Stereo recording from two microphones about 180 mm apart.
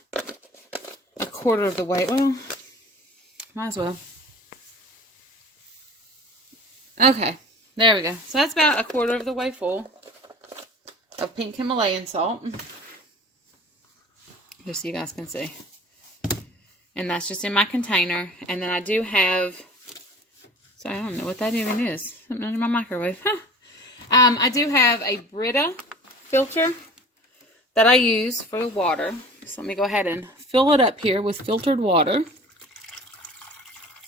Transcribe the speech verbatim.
a quarter of the way. Well, might as well. Okay, there we go. So that's about a quarter of the way full of pink Himalayan salt. Just so you guys can see. And that's just in my container. And then I do have, sorry, I don't know what that even is. Something under my microwave. Huh. Um, I do have a Brita filter that I use for the water. So let me go ahead and fill it up here with filtered water.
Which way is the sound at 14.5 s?
5° left (ahead or behind).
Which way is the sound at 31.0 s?
30° right (ahead or behind).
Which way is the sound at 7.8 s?
25° right (ahead or behind).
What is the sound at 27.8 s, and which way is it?
A woman's voice, centre (ahead or behind).